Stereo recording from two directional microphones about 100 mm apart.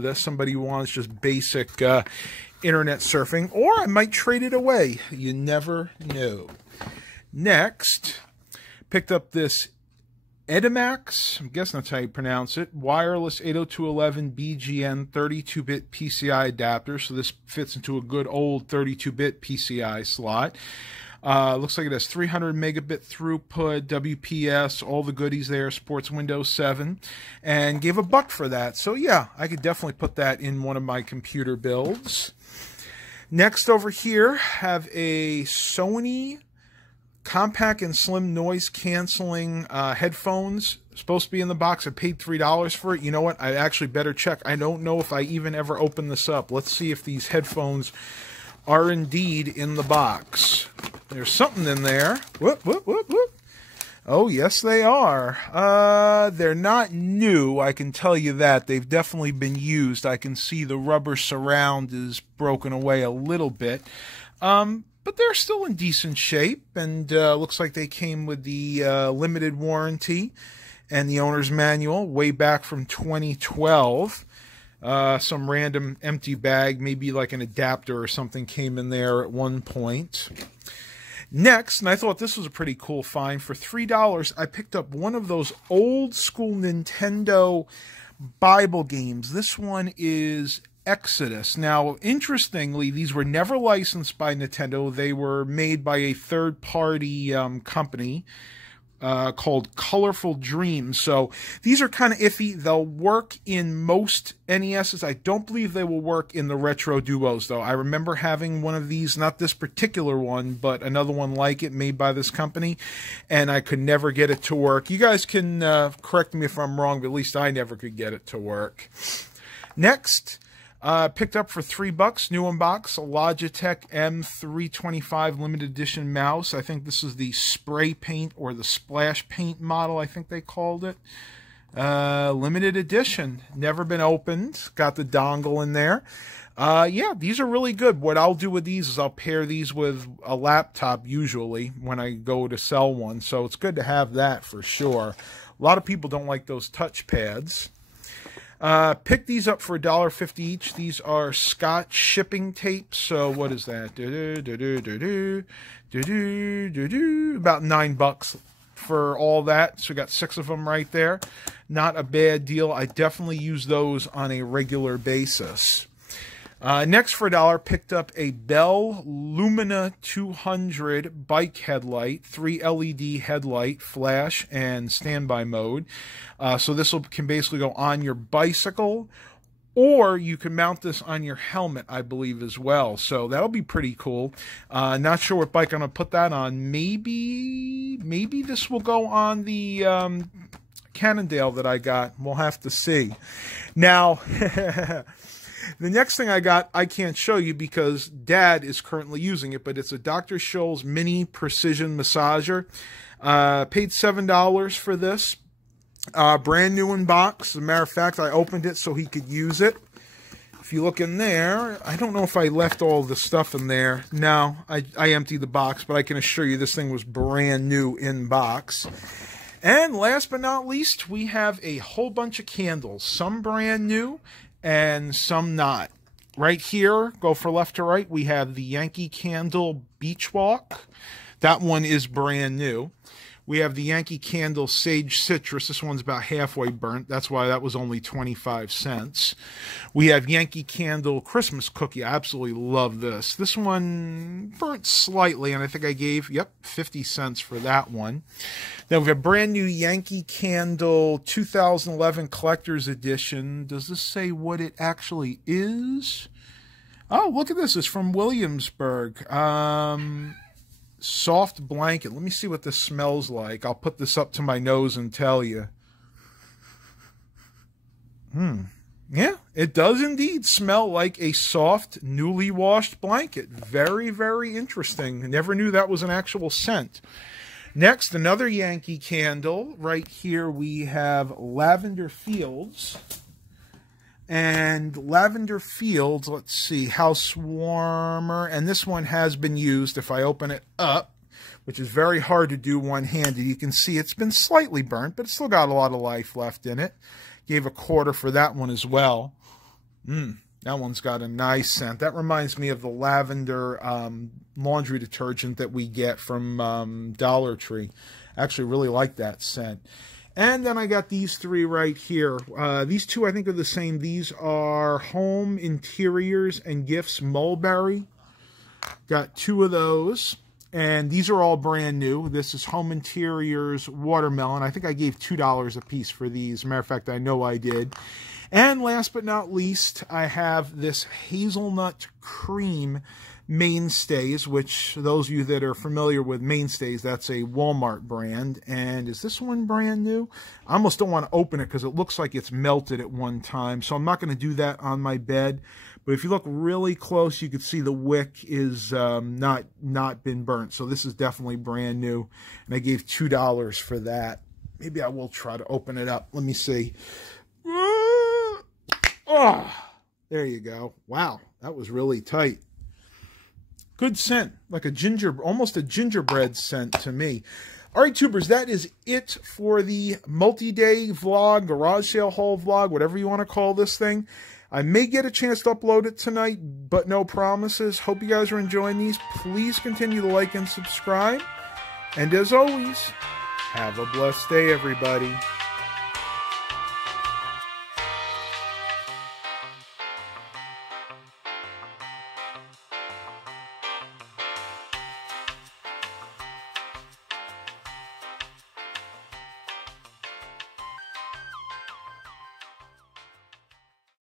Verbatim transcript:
That's somebody who wants just basic uh, internet surfing, or I might trade it away. You never know. Next, picked up this Edimax, I'm guessing that's how you pronounce it, wireless eight oh two dot eleven B G N thirty-two bit P C I adapter. So this fits into a good old thirty-two bit P C I slot. Uh, looks like it has three hundred megabit throughput, W P S, all the goodies there, supports Windows seven, and gave a buck for that. So yeah, I could definitely put that in one of my computer builds. Next over here, have a Sony compact and slim noise canceling uh, headphones. Supposed to be in the box. I paid three dollars for it. You know what? I actually better check. I don't know if I even ever opened this up. Let's see if these headphones are indeed in the box. There's something in there. Whoop, whoop, whoop, whoop. Oh, yes, they are. Uh, they're not new, I can tell you that. They've definitely been used. I can see the rubber surround is broken away a little bit. Um, but they're still in decent shape, and uh, looks like they came with the uh, limited warranty and the owner's manual way back from twenty twelve. Uh, some random empty bag, maybe like an adapter or something came in there at one point. Next, and I thought this was a pretty cool find, for three dollars, I picked up one of those old school Nintendo Bible games. This one is Exodus. Now, interestingly, these were never licensed by Nintendo. They were made by a third-party um, company uh, called Colorful Dreams. So these are kind of iffy. They'll work in most N E S's. I don't believe they will work in the Retro Duos, though. I remember having one of these, not this particular one, but another one like it made by this company, and I could never get it to work. You guys can uh, correct me if I'm wrong, but at least I never could get it to work. Next, Uh, picked up for three bucks, new unbox, a Logitech M three twenty-five limited edition mouse. I think this is the spray paint or the splash paint model, I think they called it. Uh, limited edition, never been opened, got the dongle in there. Uh, yeah, these are really good. What I'll do with these is I'll pair these with a laptop usually when I go to sell one, so it's good to have that for sure. A lot of people don't like those touch pads. Uh, pick these up for a dollar fifty each. These are Scotch shipping tapes. So what is that? Do -do, do -do, do -do, do -do, do -do. About nine bucks for all that. So we got six of them right there. Not a bad deal. I definitely use those on a regular basis. Uh, next for a dollar, picked up a Bell Lumina two hundred bike headlight, three L E D headlight, flash, and standby mode. Uh, so this will, can basically go on your bicycle, or you can mount this on your helmet, I believe, as well. So that'll be pretty cool. Uh, not sure what bike I'm going to put that on. Maybe, maybe this will go on the um, Cannondale that I got. We'll have to see. Now... The next thing I got, I can't show you because Dad is currently using it, but it's a Doctor Scholl's mini precision massager. Uh, paid seven dollars for this. Uh, brand new in box. As a matter of fact, I opened it so he could use it. If you look in there, I don't know if I left all the stuff in there. No, I, I emptied the box, but I can assure you this thing was brand new in box. And last but not least, we have a whole bunch of candles. Some brand new and some not. Right here, go for left to right, we have the Yankee Candle Beach Walk. That one is brand new. We have the Yankee Candle Sage Citrus. This one's about halfway burnt. That's why that was only twenty-five cents. We have Yankee Candle Christmas Cookie. I absolutely love this. This one burnt slightly, and I think I gave, yep, fifty cents for that one. Then we have brand new Yankee Candle two thousand eleven Collector's Edition. Does this say what it actually is? Oh, look at this. It's from Williamsburg. Um... Soft blanket. Let me see what this smells like. I'll put this up to my nose and tell you. Hmm. Yeah, it does indeed smell like a soft, newly washed blanket. Very, very interesting. I never knew that was an actual scent. Next, another Yankee Candle. Right here we have Lavender Fields. And Lavender Fields, let's see, House Warmer. And this one has been used. If I open it up, which is very hard to do one-handed, you can see it's been slightly burnt, but it's still got a lot of life left in it. Gave a quarter for that one as well. Mmm, that one's got a nice scent. That reminds me of the lavender um, laundry detergent that we get from um, Dollar Tree. I actually really like that scent. And then I got these three right here. Uh, these two I think are the same. These are Home Interiors and Gifts Mulberry. Got two of those. And these are all brand new. This is Home Interiors Watermelon. I think I gave two dollars a piece for these. As a matter of fact, I know I did. And last but not least, I have this Hazelnut Cream Mainstays, which those of you that are familiar with Mainstays, that's a Walmart brand. And is this one brand new? I almost don't want to open it because it looks like it's melted at one time. So I'm not going to do that on my bed. But if you look really close, you can see the wick is um, not, not been burnt. So this is definitely brand new. And I gave two dollars for that. Maybe I will try to open it up. Let me see. Oh, there you go. Wow, that was really tight. Good scent, like a ginger, almost a gingerbread scent to me. All right, tubers, that is it for the multi-day vlog, garage sale haul vlog, whatever you want to call this thing. I may get a chance to upload it tonight, but no promises. Hope you guys are enjoying these. Please continue to like and subscribe. And as always, have a blessed day, everybody.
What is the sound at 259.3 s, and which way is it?
Speech, 5° left (ahead or behind).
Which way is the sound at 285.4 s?
35° left (ahead or behind).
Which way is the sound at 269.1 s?
20° left (ahead or behind).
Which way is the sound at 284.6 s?
30° left (ahead or behind).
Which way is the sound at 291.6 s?
30° left (ahead or behind).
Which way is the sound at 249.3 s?
15° left (ahead or behind).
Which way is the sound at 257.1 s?
10° left (ahead or behind).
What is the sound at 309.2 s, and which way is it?
Speech, 50° left (ahead or behind).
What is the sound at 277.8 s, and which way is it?
Speech, 10° left (ahead or behind).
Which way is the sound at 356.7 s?
30° left (ahead or behind).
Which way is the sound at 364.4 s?
45° left (ahead or behind).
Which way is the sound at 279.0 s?
5° left (ahead or behind).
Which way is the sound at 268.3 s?
45° left (ahead or behind).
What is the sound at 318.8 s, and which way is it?
Speech, 40° left (ahead or behind).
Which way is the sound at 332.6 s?
30° left (ahead or behind).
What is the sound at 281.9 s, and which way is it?
Speech, 70° right (ahead or behind).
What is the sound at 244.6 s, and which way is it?
Speech, 5° left (ahead or behind).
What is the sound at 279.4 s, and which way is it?
Speech, 10° right (ahead or behind).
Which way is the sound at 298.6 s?
85° left.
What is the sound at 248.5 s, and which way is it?
Speech, 5° right (ahead or behind).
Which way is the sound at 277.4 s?
Centre (ahead or behind).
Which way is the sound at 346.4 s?
15° left (ahead or behind).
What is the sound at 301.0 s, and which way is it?
Speech, 40° left (ahead or behind).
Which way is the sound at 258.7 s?
10° right (ahead or behind).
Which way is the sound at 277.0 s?
15° right (ahead or behind).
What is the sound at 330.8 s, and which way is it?
Speech, 50° left (ahead or behind).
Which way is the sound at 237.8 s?
5° left (ahead or behind).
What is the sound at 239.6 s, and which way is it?
Speech, 10° right (ahead or behind).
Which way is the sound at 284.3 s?
5° left (ahead or behind).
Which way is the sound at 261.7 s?
15° left (ahead or behind).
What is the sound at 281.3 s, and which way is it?
Speech, 10° right (ahead or behind).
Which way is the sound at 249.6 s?
30° left (ahead or behind).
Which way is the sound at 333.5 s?
30° left (ahead or behind).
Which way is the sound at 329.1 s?
35° left (ahead or behind).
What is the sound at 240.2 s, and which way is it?
Speech, 10° left (ahead or behind).